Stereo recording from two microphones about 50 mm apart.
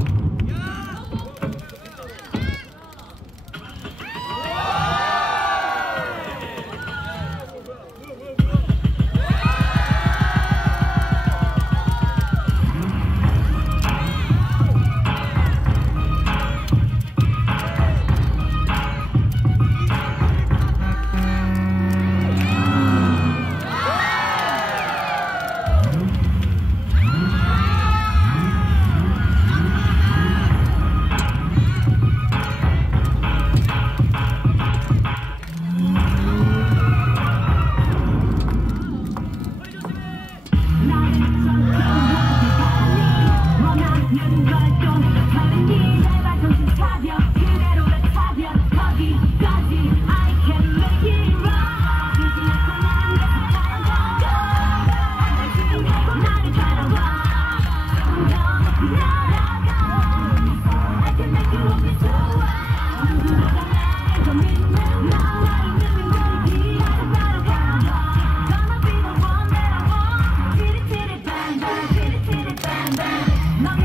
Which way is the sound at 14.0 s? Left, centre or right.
Centre.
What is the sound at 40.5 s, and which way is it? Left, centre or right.
Music, right.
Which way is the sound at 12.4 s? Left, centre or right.
Centre.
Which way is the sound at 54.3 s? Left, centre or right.
Right.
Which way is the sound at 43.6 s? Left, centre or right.
Right.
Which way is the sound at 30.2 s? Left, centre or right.
Centre.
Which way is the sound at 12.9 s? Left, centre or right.
Centre.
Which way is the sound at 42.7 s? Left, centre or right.
Left.